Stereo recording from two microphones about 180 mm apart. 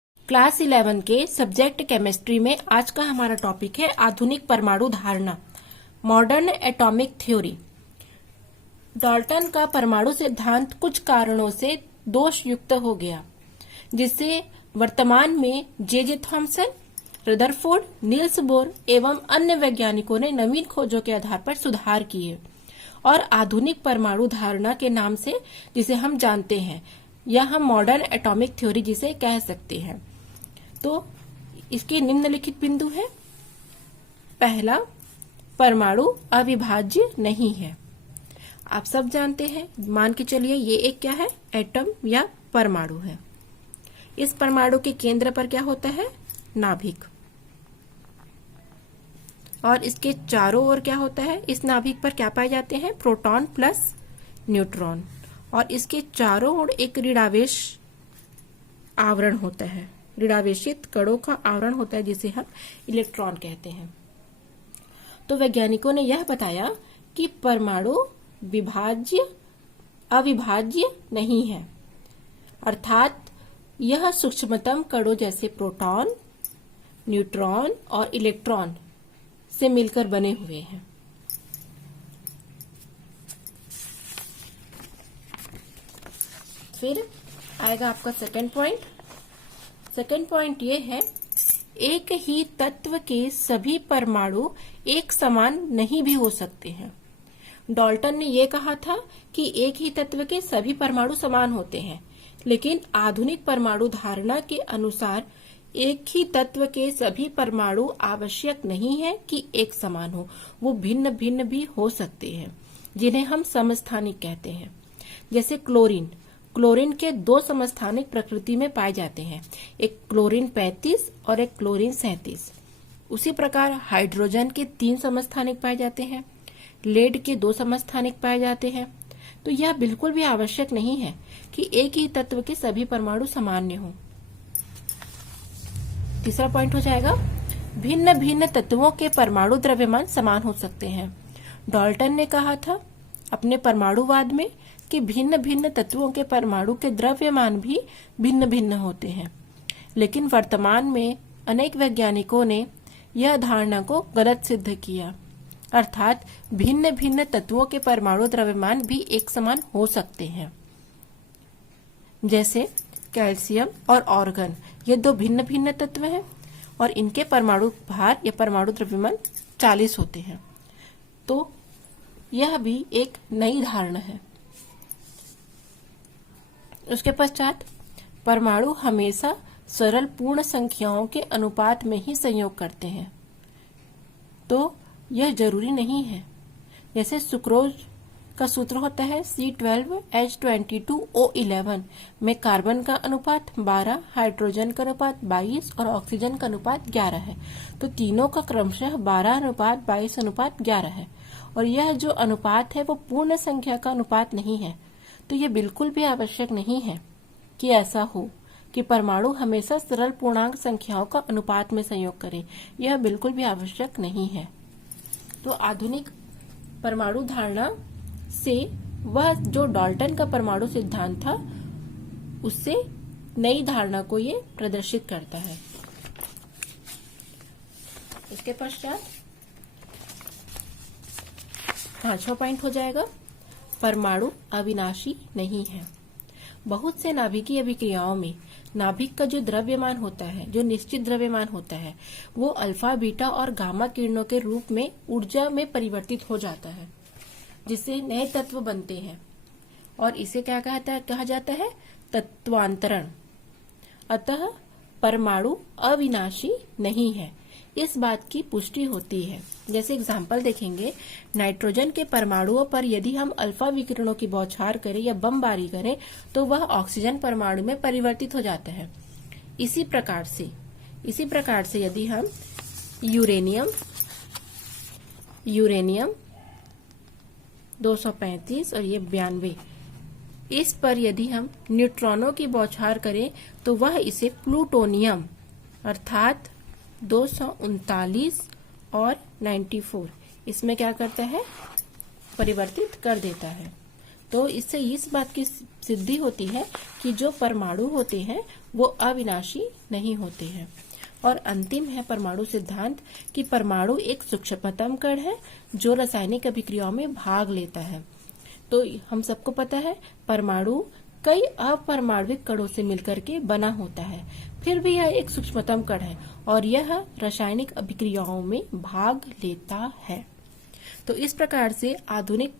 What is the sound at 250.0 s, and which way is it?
Speech, 45° left (ahead or behind).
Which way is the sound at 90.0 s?
30° left (ahead or behind).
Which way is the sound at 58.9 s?
50° left (ahead or behind).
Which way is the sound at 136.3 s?
40° left (ahead or behind).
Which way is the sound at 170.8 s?
35° left (ahead or behind).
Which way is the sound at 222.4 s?
40° left (ahead or behind).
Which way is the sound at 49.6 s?
50° left (ahead or behind).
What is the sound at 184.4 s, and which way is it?
A woman's voice, 35° left (ahead or behind).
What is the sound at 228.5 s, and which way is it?
Speech, 40° left (ahead or behind).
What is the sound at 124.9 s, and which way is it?
A woman's voice, 25° left (ahead or behind).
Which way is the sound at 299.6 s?
35° left (ahead or behind).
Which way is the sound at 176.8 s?
35° left (ahead or behind).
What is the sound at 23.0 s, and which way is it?
Speech, 35° left (ahead or behind).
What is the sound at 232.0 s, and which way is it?
A woman's voice, 30° left (ahead or behind).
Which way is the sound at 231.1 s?
5° right (ahead or behind).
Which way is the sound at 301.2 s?
45° left (ahead or behind).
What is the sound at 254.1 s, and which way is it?
A woman's voice, 35° left (ahead or behind).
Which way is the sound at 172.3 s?
35° left (ahead or behind).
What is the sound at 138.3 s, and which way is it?
A woman's voice, 40° left (ahead or behind).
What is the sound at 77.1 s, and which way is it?
A woman's voice, 35° left (ahead or behind).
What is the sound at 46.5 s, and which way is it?
Speech, 50° left (ahead or behind).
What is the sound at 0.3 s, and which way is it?
Speech, 35° left (ahead or behind).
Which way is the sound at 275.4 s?
45° left (ahead or behind).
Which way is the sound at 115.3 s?
35° left (ahead or behind).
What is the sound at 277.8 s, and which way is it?
A woman's voice, 40° left (ahead or behind).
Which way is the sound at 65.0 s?
35° left (ahead or behind).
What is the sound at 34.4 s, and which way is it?
A woman's voice, 40° left (ahead or behind).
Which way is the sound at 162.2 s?
45° left (ahead or behind).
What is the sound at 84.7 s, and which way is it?
Walk, 50° left (ahead or behind).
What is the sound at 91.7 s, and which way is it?
A woman's voice, 40° left (ahead or behind).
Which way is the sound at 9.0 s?
30° left (ahead or behind).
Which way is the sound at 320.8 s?
50° left (ahead or behind).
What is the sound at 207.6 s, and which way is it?
A woman's voice, 30° left (ahead or behind).